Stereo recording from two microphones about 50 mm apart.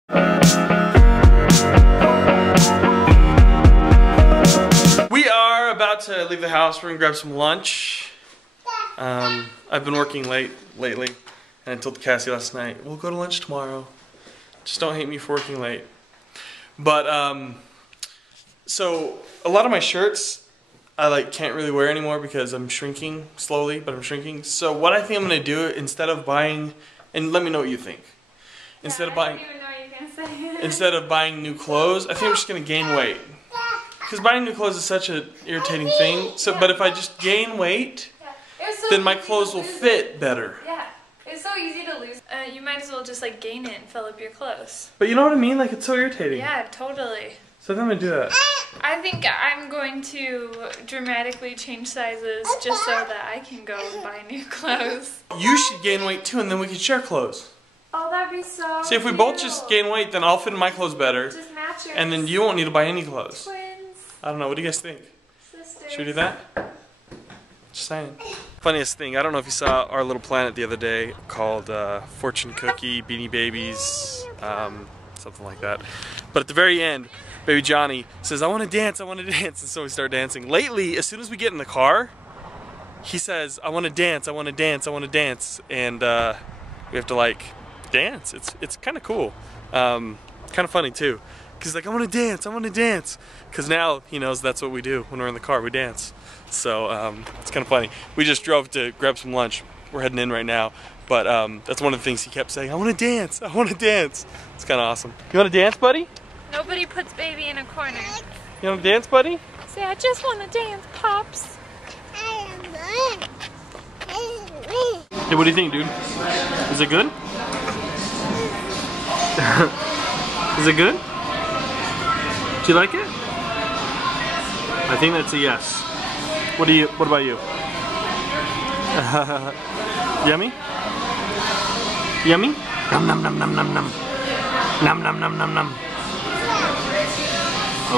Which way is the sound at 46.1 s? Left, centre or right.
Centre.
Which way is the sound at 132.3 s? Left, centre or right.
Centre.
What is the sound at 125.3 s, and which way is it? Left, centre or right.
Speech, right.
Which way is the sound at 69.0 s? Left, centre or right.
Centre.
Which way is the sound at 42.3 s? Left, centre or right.
Centre.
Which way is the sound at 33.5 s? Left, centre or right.
Right.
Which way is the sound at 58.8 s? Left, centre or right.
Centre.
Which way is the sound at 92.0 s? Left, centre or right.
Centre.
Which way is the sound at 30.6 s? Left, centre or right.
Centre.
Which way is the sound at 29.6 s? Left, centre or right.
Right.